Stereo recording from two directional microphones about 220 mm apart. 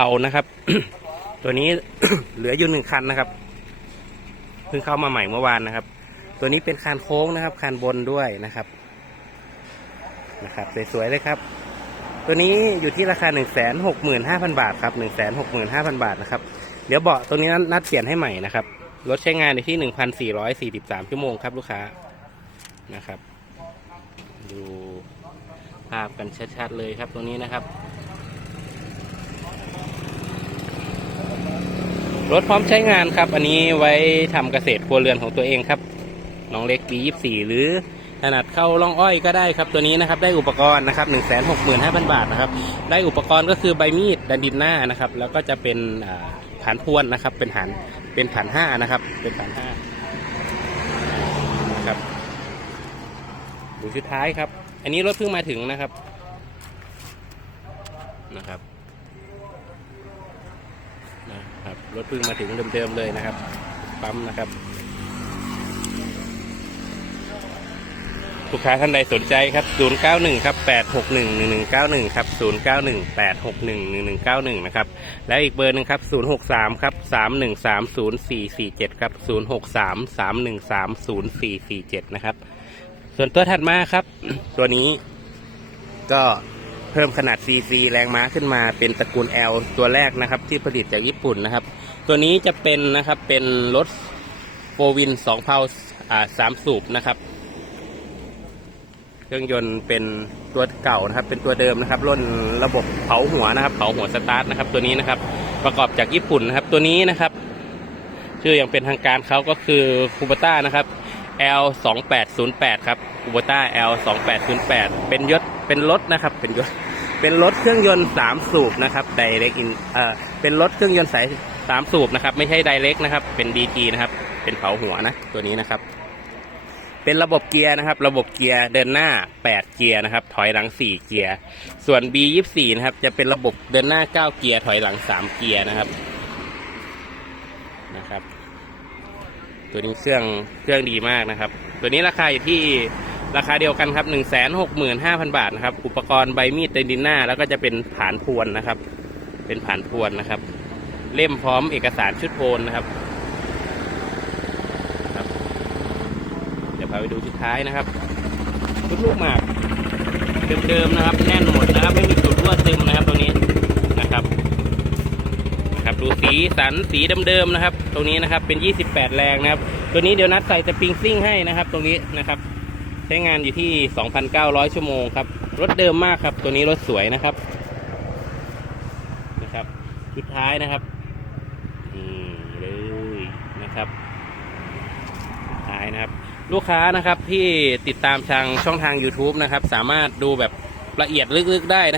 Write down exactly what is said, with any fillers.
เอานะครับ ตัวนี้ เหลืออยู่หนึ่งคันนะครับเพิ่งเข้ามาใหม่เมื่อวานนะครับตัวนี้เป็นคานโค้งนะครับคานบนด้วยนะครับนะครับสวยๆเลยครับตัวนี้อยู่ที่ราคา หนึ่งแสนหกหมื่นห้าพัน บาทครับ หนึ่งแสนหกหมื่นห้าพัน บาทนะครับเดี๋ยวเบาะตัวนี้นัดเปลี่ยนให้ใหม่นะครับรถใช้งานในที่ หนึ่งพันสี่ร้อยสี่สิบสาม ชั่วโมงครับลูกค้านะครับดูภาพกันชัดๆเลยครับตรงนี้นะครับรถพร้อมใช้งานครับอันนี้ไว้ทำเกษตรครัวเรือนของตัวเองครับน้องเล็ก บี ยี่สิบสี่ หรือถนัดเข้าร่องอ้อยก็ได้ครับตัวนี้นะครับได้อุปกรณ์นะครับ หนึ่งแสนหกหมื่นห้าพัน บาทนะครับได้อุปกรณ์ก็คือใบมีดดันดินหน้านะครับแล้วก็จะเป็นฐานพวนนะครับเป็นฐานเป็นฐานห้านะครับเป็นฐานห้านะครับดูชุดท้ายครับอันนี้รถเพิ่งมาถึงนะครับนะครับนะครับรถเพิ่งมาถึงเดิมๆเลยนะครับปั๊มนะครับลูกค้าท่านใดสนใจครับศูนย์ เก้า หนึ่งครับแปด หก หนึ่ง หนึ่ง หนึ่ง เก้า หนึ่งครับศูนย์ เก้า หนึ่ง แปด หก หนึ่ง หนึ่ง หนึ่ง เก้า หนึ่งนะครับและอีกเบอร์หนึ่งครับศูนย์ หก สามครับสาม หนึ่ง สาม ศูนย์ สี่ สี่ เจ็ดครับศูนย์ หก สาม สาม หนึ่ง สาม ศูนย์ สี่ สี่ เจ็ดนะครับส่วนตัวถัดมาครับตัวนี้ก็เพิ่มขนาด ซี ซี แรงม้าขึ้นมาเป็นตระกูล L ตัวแรกนะครับที่ผลิตจากญี่ปุ่นนะครับตัวนี้จะเป็นนะครับเป็นรถโฟร์วินสองเพลาอ่าสามสูบนะครับเครื่องยนต์เป็นตัวเก่านะครับเป็นตัวเดิมนะครับรุ่นระบบเผาหัวนะครับเผาหัวสตาร์ทนะครับตัวนี้นะครับประกอบจากญี่ปุ่นนะครับตัวนี้นะครับชื่ออย่างเป็นทางการเขาก็คือคูโบต้านะครับ แอล สองแปดศูนย์แปด ครับคูโบต้า แอล สองแปดศูนย์แปด เป็นยศเป็นรถนะครับเป็นยศเป็นรถเครื่องยนต์สามสูบนะครับ Direct in เอ่อเป็นรถเครื่องยนต์สายสามสูบนะครับไม่ใช่ Direct นะครับเป็น ดี ที นะครับเป็นเผาหัวนะตัวนี้นะครับเป็นระบบเกียร์นะครับระบบเกียร์เดินหน้าแปดเกียร์นะครับถอยหลังสี่เกียร์ส่วน บี ยี่สิบสี่ นะครับจะเป็นระบบเดินหน้าเก้าเกียร์ถอยหลังสามเกียร์นะครับนะครับตัวนี้เครื่องเครื่องดีมากนะครับตัวนี้ราคาอยู่ที่ราคาเดียวกันครับ หนึ่งแสนหกหมื่นห้าพัน บาทนะครับอุปกรณ์ใบมีดเต็นดินหน้าแล้วก็จะเป็นผานพวนนะครับเป็นผานพวนนะครับเล่มพร้อมเอกสารชุดโพลนะครับพาไปดูชุดท้ายนะครับชุดลูกหมากเดิมๆนะครับแน่นหมดนะครับไม่มีจุดรั่วซึมนะครับตรงนี้นะครับนะครับดูสีสันสีเดิมๆนะครับตรงนี้นะครับเป็นยี่สิบแปดแรงนะครับตัวนี้เดี๋ยวนัดใส่สปริงซิ่งให้นะครับตรงนี้นะครับใช้งานอยู่ที่ สองพันเก้าร้อย ชั่วโมงครับรถเดิมมากครับตัวนี้รถสวยนะครับนะครับชุดท้ายนะครับนี่เลยนะครับท้ายนะครับลูกค้านะครับที่ติดตามทางช่องทาง ยูทูบ นะครับสามารถดูแบบละเอียดลึกๆได้นะครับ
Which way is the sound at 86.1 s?
15° right (ahead or behind).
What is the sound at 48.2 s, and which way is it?
A man's voice, 20° right (ahead or behind).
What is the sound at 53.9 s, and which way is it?
Speech, 10° right (ahead or behind).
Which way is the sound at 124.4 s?
10° right (ahead or behind).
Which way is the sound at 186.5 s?
10° left (ahead or behind).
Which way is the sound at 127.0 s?
10° right (ahead or behind).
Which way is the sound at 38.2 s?
25° right (ahead or behind).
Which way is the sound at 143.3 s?
5° right (ahead or behind).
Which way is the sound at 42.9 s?
25° right (ahead or behind).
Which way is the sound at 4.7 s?
10° right (ahead or behind).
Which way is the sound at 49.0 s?
40° left (ahead or behind).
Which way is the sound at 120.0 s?
10° right (ahead or behind).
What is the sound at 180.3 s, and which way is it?
Speech, 25° left (ahead or behind).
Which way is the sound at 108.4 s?
Centre (ahead or behind).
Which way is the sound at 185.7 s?
20° left (ahead or behind).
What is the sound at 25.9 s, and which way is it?
Speech, centre (ahead or behind).